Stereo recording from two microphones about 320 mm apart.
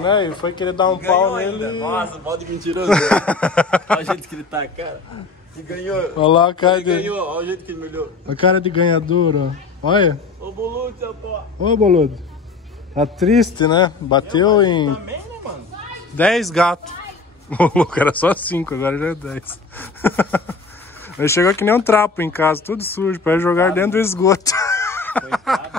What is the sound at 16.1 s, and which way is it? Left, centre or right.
Speech, centre.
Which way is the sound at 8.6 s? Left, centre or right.
Centre.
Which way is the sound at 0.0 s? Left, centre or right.
Centre.